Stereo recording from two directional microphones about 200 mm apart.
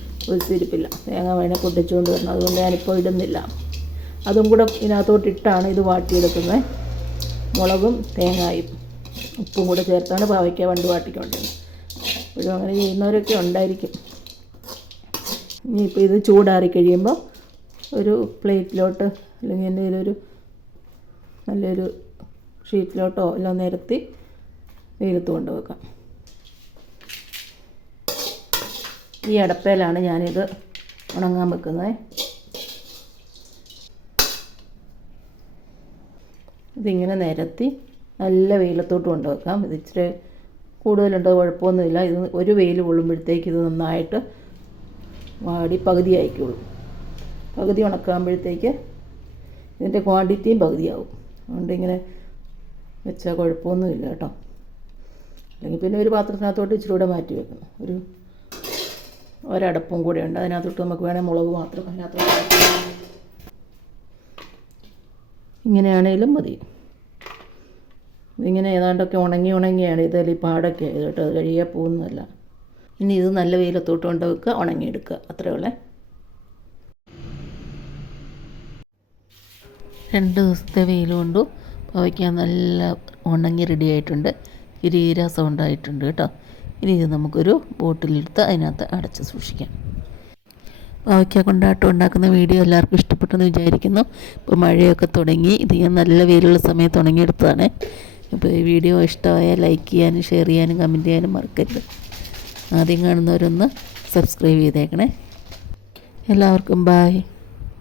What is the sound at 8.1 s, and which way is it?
Speech, 10° right (ahead or behind).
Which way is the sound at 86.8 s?
15° left (ahead or behind).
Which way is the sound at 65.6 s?
35° right (ahead or behind).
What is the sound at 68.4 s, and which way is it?
Speech, 25° right (ahead or behind).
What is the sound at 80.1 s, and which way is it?
A woman's voice, 20° left (ahead or behind).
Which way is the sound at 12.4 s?
15° right (ahead or behind).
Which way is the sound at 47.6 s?
10° right (ahead or behind).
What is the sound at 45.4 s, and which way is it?
Speech, 15° right (ahead or behind).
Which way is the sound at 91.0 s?
45° left (ahead or behind).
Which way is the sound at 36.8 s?
10° right (ahead or behind).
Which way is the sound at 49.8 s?
15° right (ahead or behind).